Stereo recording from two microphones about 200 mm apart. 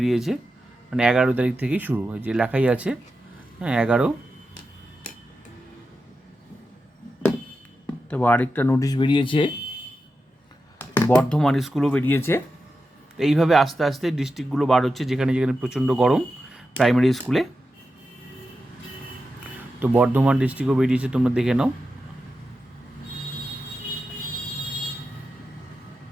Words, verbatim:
দিয়েছে, মানে এগারো তারিখ থেকেই শুরু হয়েছে, লেখাই আছে হ্যাঁ এগারো। তবে আরেকটা নোটিশ বেরিয়েছে, বর্ধমান স্কুলও বেরিয়েছে। এইভাবে আস্তে আস্তে ডিস্ট্রিক্টগুলো বার হচ্ছে যেখানে যেখানে প্রচণ্ড গরম প্রাইমারি স্কুলে। তো বর্ধমান ডিস্ট্রিক্টও বেরিয়েছে, তোমরা দেখে নাও।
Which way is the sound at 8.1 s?
10° left (ahead or behind).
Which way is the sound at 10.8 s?
10° left (ahead or behind).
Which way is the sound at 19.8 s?
10° right (ahead or behind).